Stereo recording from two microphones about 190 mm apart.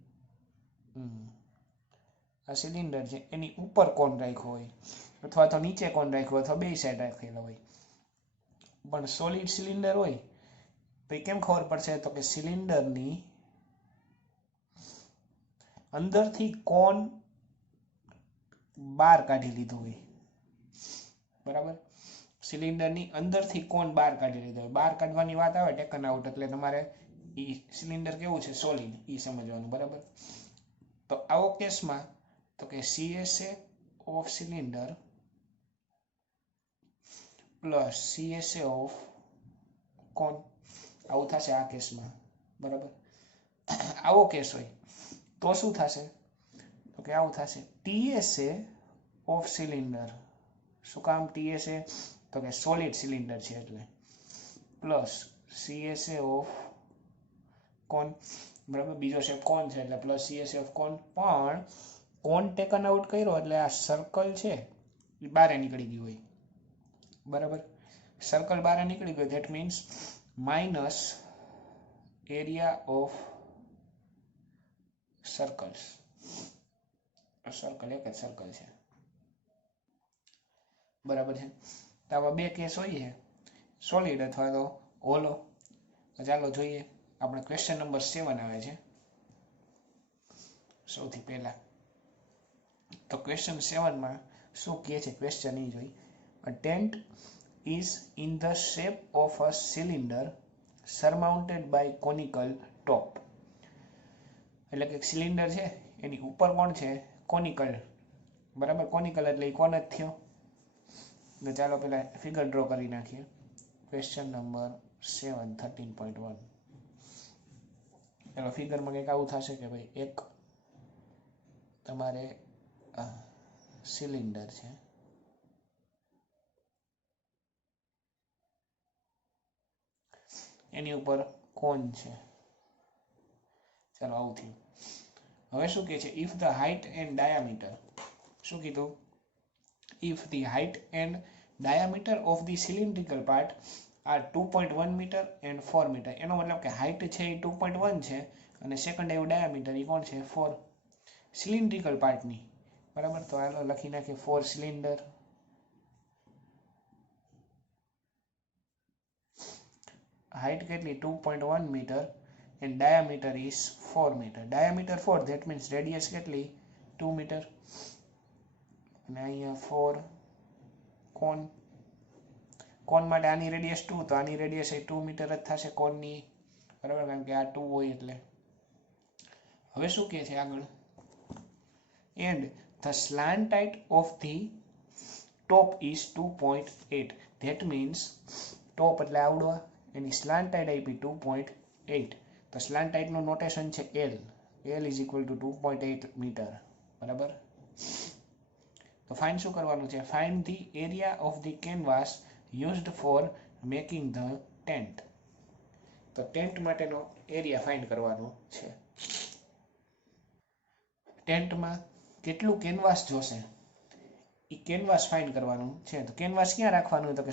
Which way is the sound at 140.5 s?
55° right (ahead or behind).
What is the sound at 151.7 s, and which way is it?
Speech, 55° right (ahead or behind).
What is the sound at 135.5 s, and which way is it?
Speech, 55° right (ahead or behind).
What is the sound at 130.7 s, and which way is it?
Speech, 55° right (ahead or behind).